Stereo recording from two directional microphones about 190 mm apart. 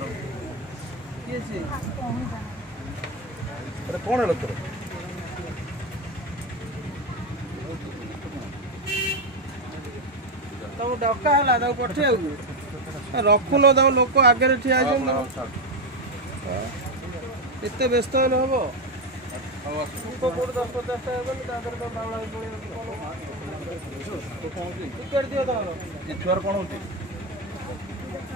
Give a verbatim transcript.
कौन है लगता है तो डका है लादा पठे रखुन तो लोक आगे ठिया एत व्यस्त हम कोटी दस पचास टिकेट दियो छुआर कौन हो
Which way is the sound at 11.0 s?
50° right (ahead or behind).